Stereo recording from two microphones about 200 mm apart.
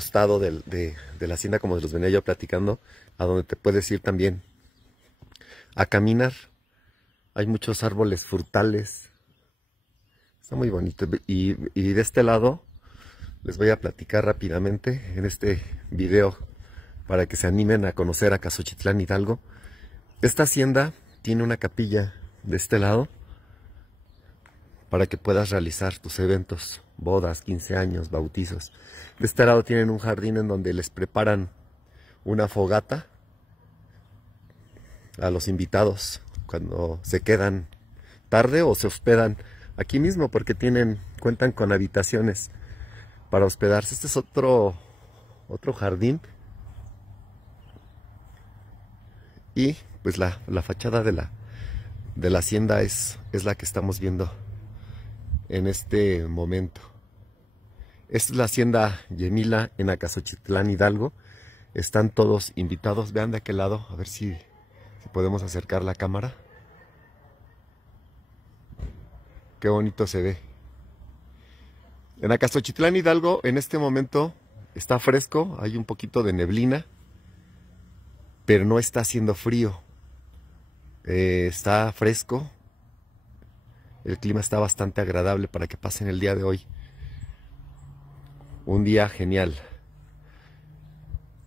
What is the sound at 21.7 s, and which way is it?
Speech, 15° left (ahead or behind).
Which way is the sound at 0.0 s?
Centre (ahead or behind).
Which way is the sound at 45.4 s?
5° right (ahead or behind).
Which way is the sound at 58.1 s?
Centre (ahead or behind).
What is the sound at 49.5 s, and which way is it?
Speech, centre (ahead or behind).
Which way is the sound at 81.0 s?
Centre (ahead or behind).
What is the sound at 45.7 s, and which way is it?
Speech, centre (ahead or behind).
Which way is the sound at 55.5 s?
Centre (ahead or behind).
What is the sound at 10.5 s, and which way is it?
Speech, centre (ahead or behind).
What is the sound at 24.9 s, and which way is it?
Speech, centre (ahead or behind).